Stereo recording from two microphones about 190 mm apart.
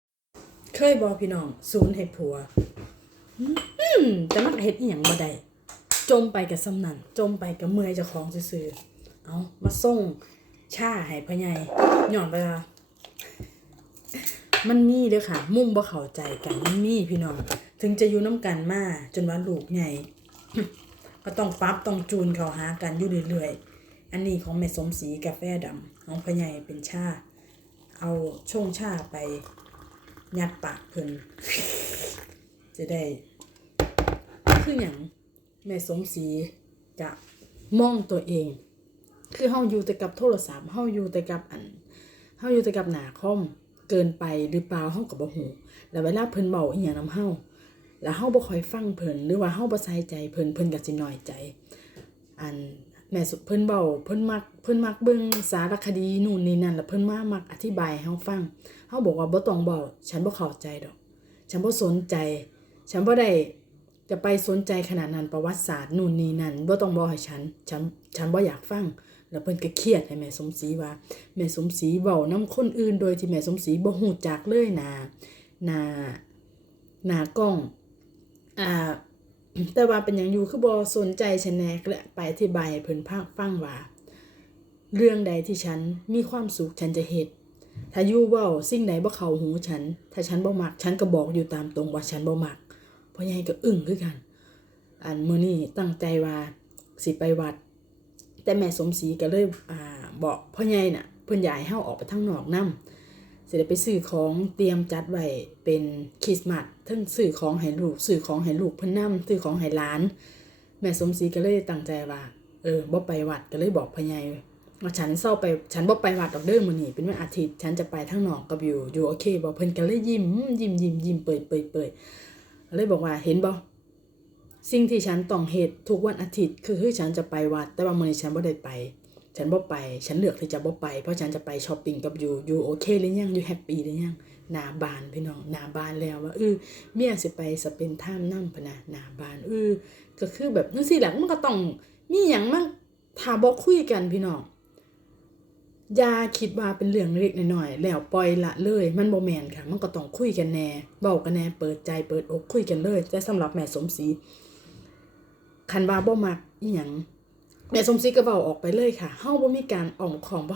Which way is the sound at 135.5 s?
15° left (ahead or behind).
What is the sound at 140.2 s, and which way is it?
Speech, 15° left (ahead or behind).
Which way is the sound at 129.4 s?
10° left (ahead or behind).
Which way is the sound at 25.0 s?
Centre (ahead or behind).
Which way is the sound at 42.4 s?
10° left (ahead or behind).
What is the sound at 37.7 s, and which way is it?
Speech, 15° left (ahead or behind).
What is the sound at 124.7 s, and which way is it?
Speech, 10° left (ahead or behind).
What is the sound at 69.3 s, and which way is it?
Speech, 15° left (ahead or behind).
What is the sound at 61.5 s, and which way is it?
Speech, 15° left (ahead or behind).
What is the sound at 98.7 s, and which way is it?
Speech, 10° left (ahead or behind).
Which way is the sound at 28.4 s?
15° left (ahead or behind).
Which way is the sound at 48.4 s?
10° left (ahead or behind).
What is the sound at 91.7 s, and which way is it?
Speech, 10° left (ahead or behind).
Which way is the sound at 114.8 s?
15° left (ahead or behind).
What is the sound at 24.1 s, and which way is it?
Speech, 15° left (ahead or behind).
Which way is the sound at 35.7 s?
20° left (ahead or behind).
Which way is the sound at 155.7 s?
10° left (ahead or behind).